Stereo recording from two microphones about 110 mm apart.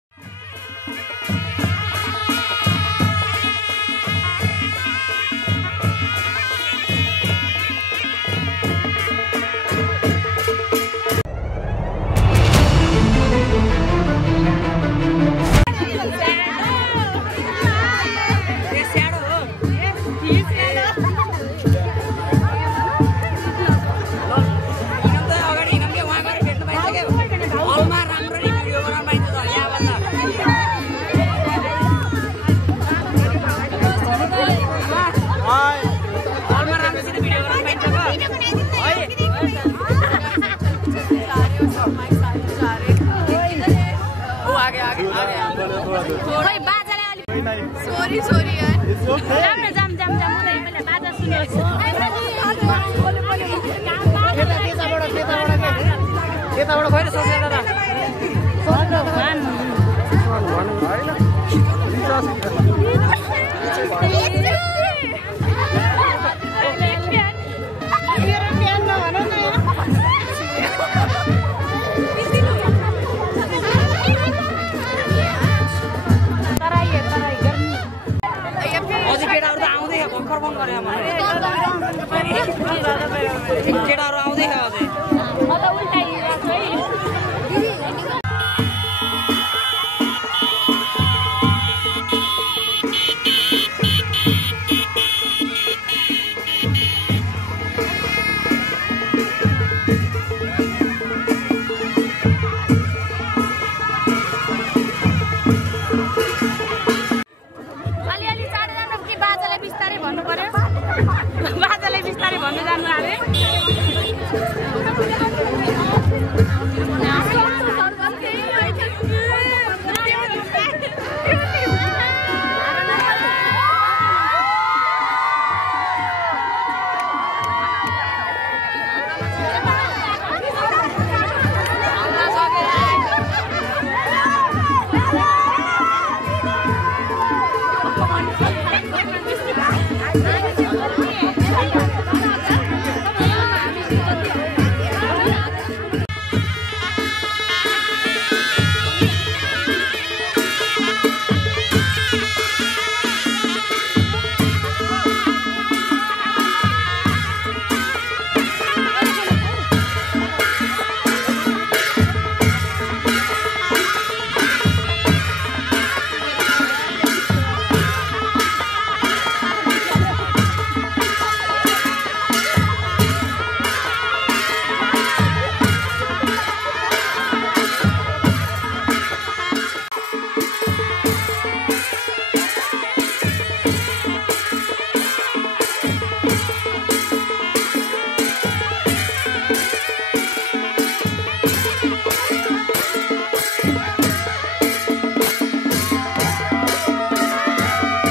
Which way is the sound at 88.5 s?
15° right (ahead or behind).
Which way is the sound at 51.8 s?
25° left (ahead or behind).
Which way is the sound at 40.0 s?
45° left (ahead or behind).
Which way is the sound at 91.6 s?
40° left (ahead or behind).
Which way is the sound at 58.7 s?
20° right (ahead or behind).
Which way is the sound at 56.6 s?
15° left (ahead or behind).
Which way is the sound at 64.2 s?
20° right (ahead or behind).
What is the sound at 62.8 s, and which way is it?
Music, 50° left (ahead or behind).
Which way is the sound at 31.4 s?
Centre (ahead or behind).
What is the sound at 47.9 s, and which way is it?
Speech, centre (ahead or behind).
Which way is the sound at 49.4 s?
40° left (ahead or behind).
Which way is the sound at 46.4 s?
30° left (ahead or behind).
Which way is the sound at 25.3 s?
30° left (ahead or behind).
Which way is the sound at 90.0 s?
20° left (ahead or behind).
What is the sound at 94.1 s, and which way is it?
Music, 15° left (ahead or behind).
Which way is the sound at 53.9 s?
20° left (ahead or behind).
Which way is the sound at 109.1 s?
25° right (ahead or behind).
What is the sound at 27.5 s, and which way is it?
Music, 35° left (ahead or behind).